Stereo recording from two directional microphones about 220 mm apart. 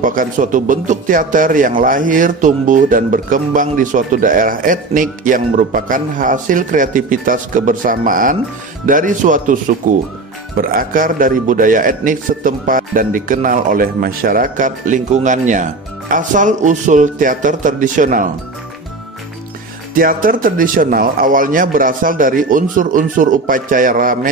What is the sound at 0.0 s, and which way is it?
Speech, 35° right (ahead or behind).